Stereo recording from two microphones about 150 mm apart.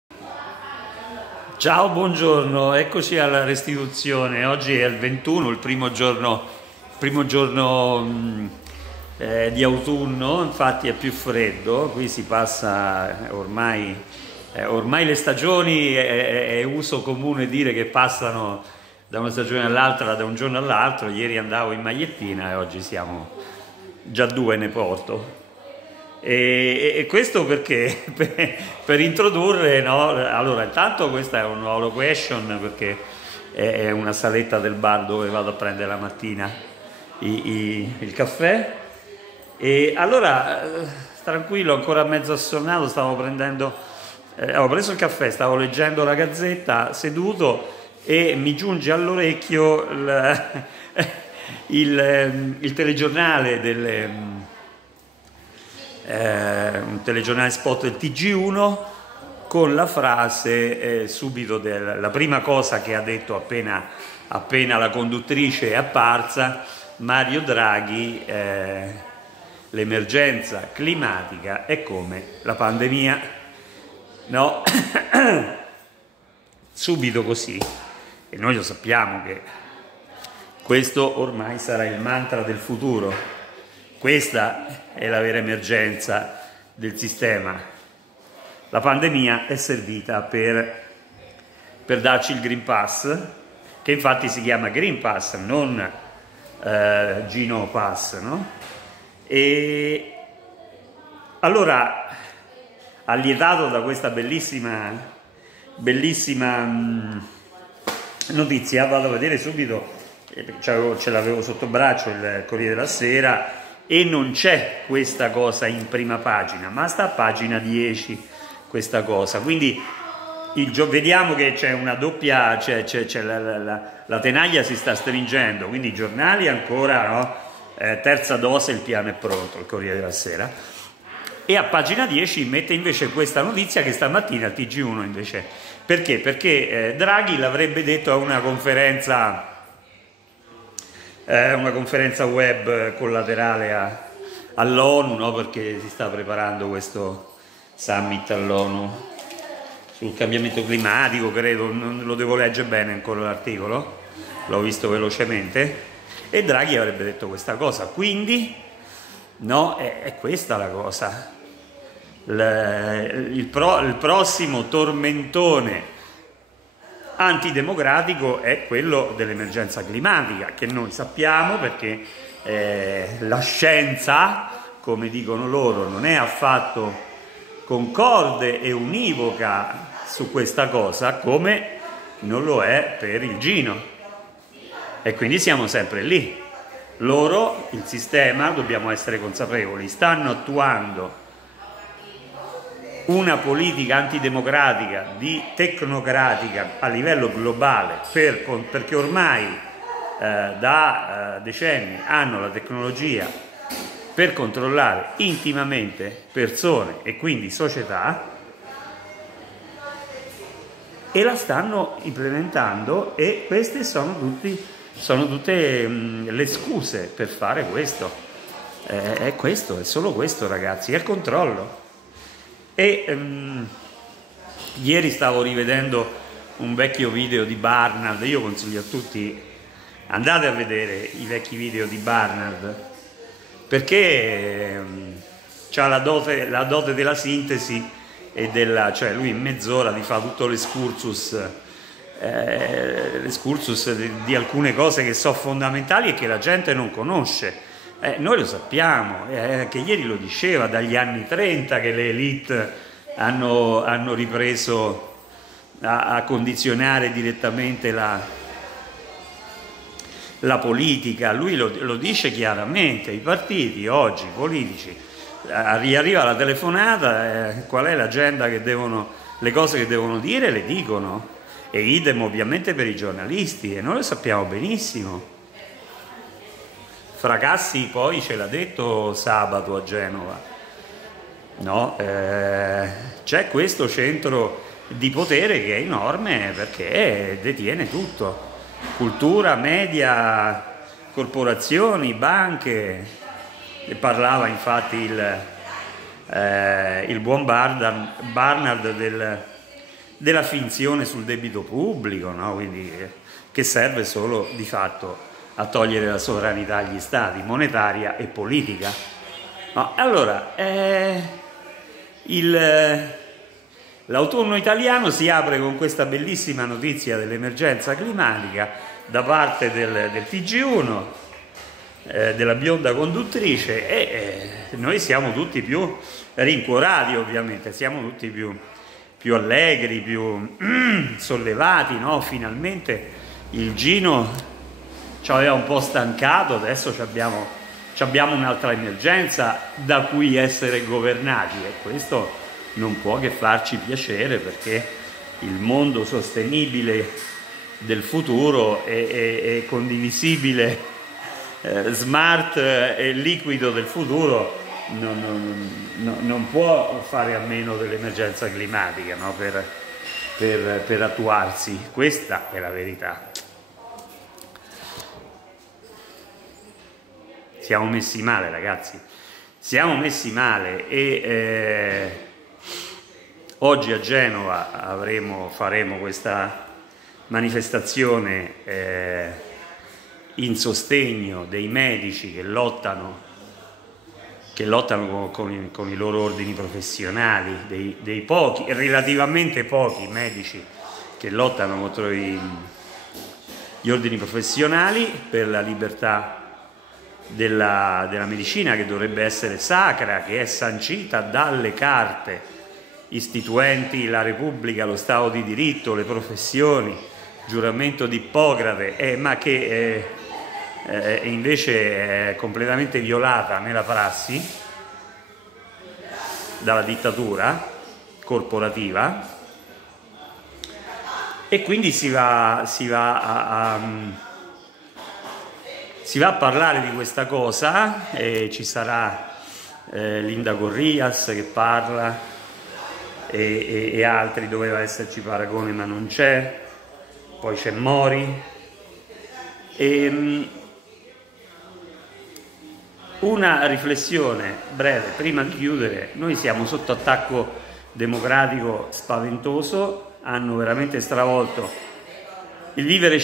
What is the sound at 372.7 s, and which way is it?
Snort, 5° right (ahead or behind).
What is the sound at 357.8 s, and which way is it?
A man's voice, 5° right (ahead or behind).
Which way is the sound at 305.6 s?
5° right (ahead or behind).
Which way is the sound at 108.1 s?
20° right (ahead or behind).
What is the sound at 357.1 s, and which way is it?
Speech, 25° right (ahead or behind).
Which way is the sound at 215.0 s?
10° right (ahead or behind).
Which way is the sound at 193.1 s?
10° right (ahead or behind).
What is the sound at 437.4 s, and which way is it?
Speech, 10° right (ahead or behind).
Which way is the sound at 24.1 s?
5° right (ahead or behind).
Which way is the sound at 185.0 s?
5° right (ahead or behind).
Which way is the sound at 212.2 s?
20° right (ahead or behind).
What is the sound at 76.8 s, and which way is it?
A man's voice, centre (ahead or behind).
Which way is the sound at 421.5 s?
10° right (ahead or behind).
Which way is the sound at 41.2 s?
10° right (ahead or behind).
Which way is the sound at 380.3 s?
5° right (ahead or behind).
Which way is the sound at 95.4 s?
10° right (ahead or behind).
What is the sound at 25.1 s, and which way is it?
Speech, 15° left (ahead or behind).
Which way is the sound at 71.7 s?
15° right (ahead or behind).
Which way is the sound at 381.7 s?
15° right (ahead or behind).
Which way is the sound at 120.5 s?
15° right (ahead or behind).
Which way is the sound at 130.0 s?
30° right (ahead or behind).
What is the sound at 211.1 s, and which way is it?
A man's voice, 15° right (ahead or behind).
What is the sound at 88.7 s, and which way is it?
Speech, 10° right (ahead or behind).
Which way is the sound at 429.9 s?
10° right (ahead or behind).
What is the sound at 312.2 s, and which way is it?
A man's voice, 15° right (ahead or behind).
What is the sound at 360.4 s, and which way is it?
Speech, 20° right (ahead or behind).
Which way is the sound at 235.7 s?
Centre (ahead or behind).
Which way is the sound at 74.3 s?
10° right (ahead or behind).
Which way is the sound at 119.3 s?
Centre (ahead or behind).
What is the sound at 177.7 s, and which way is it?
A man's voice, 20° right (ahead or behind).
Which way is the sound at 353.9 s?
20° right (ahead or behind).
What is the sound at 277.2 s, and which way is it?
A man's voice, 20° right (ahead or behind).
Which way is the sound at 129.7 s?
15° right (ahead or behind).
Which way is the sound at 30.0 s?
Centre (ahead or behind).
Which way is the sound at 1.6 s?
10° right (ahead or behind).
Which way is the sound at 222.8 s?
5° right (ahead or behind).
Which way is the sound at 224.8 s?
10° right (ahead or behind).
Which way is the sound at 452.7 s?
10° right (ahead or behind).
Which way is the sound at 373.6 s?
5° right (ahead or behind).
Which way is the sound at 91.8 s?
5° right (ahead or behind).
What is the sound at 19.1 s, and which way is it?
A man's voice, 10° left (ahead or behind).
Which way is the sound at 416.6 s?
15° right (ahead or behind).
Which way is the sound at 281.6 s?
10° right (ahead or behind).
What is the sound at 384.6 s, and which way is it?
Speech, centre (ahead or behind).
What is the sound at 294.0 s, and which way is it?
Speech, 15° right (ahead or behind).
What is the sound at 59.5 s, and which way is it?
Speech, 15° right (ahead or behind).